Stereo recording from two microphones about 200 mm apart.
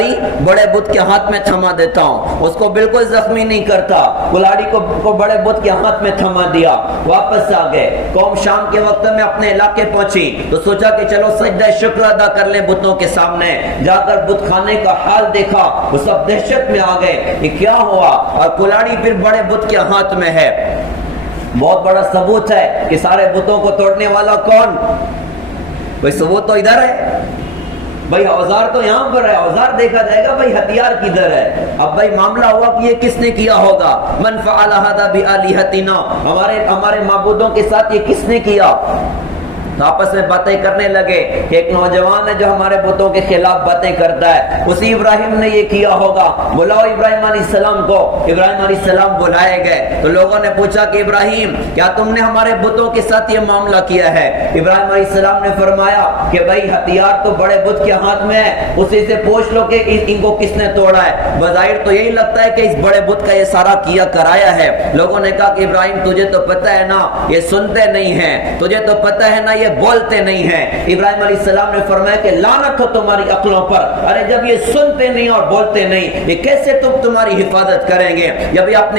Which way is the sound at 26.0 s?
60° right (ahead or behind).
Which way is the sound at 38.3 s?
55° right (ahead or behind).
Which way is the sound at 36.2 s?
45° right (ahead or behind).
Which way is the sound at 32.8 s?
60° right (ahead or behind).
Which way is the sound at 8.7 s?
55° right (ahead or behind).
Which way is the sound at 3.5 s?
45° right (ahead or behind).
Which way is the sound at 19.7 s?
65° right (ahead or behind).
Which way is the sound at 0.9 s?
65° right (ahead or behind).